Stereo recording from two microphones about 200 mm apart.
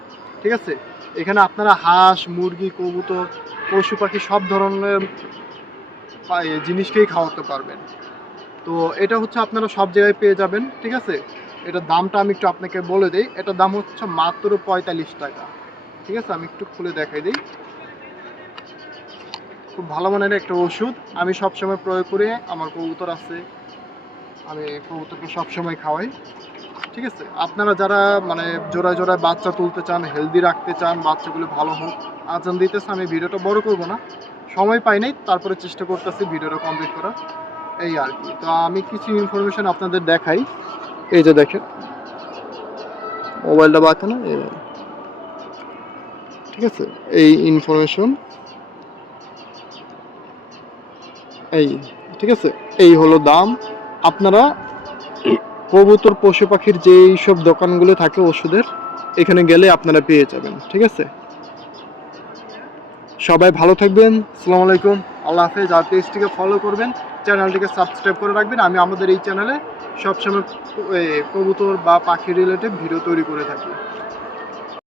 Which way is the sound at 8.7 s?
5° right (ahead or behind).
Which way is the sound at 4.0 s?
5° right (ahead or behind).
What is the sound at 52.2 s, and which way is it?
A man's voice, 30° left (ahead or behind).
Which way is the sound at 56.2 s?
35° left (ahead or behind).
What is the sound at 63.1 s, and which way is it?
Speech, 40° left (ahead or behind).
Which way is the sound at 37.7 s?
Centre (ahead or behind).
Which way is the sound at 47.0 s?
30° left (ahead or behind).